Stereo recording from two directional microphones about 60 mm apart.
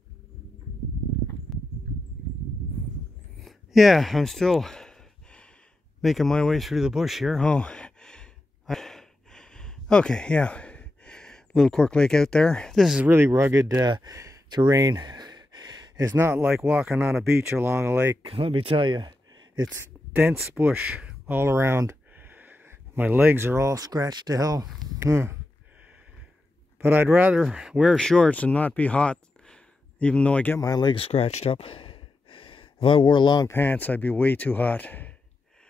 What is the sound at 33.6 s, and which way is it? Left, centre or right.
Speech, left.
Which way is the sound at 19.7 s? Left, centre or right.
Right.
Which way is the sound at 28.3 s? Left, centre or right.
Left.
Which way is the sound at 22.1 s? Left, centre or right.
Right.